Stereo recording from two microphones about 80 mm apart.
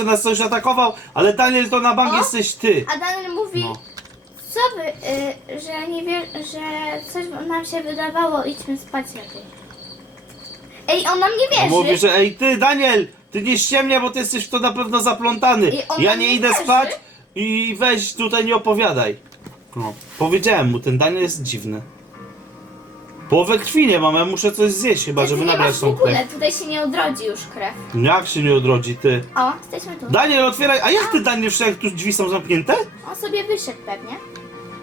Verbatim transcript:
nas coś atakował, ale Daniel, to na bank o, jesteś ty. A Daniel mówi, no. co wy, y, że nie wie, że coś nam się wydawało, idźmy spać lepiej. Ej, on nam nie wierzy. On mówi, że ej ty, Daniel, ty nie ściemnia, bo ty jesteś w to na pewno zaplątany. Ja nie, nie idę wierzy. spać i weź tutaj nie opowiadaj. No, powiedziałem mu, ten Daniel jest dziwny. Połowę krwi nie mam, ja muszę coś zjeść chyba, ty żeby nabrać tą krew. W ogóle, tutaj się nie odrodzi już krew. Jak się nie odrodzi, ty? O, jesteśmy tu. Daniel, otwieraj, a jak ty, Daniel, jak tu drzwi są zamknięte? On sobie wyszedł pewnie.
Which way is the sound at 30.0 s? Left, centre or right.
Right.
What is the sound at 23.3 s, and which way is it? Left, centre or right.
Speech, right.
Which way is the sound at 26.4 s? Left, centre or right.
Left.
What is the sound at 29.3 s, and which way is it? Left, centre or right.
A woman's voice, left.